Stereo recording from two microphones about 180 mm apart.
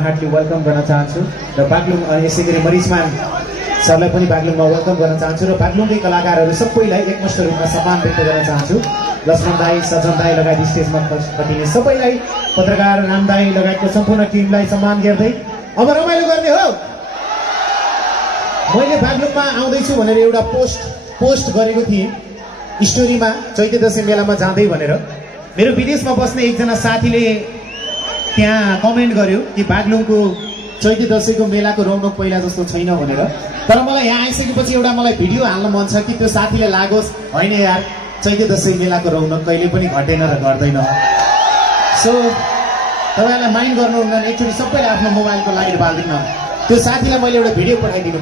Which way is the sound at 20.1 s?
25° right (ahead or behind).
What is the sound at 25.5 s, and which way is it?
Speech, 5° right (ahead or behind).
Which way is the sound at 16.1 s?
15° right (ahead or behind).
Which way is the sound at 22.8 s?
25° right (ahead or behind).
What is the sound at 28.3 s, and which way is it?
Speech, centre (ahead or behind).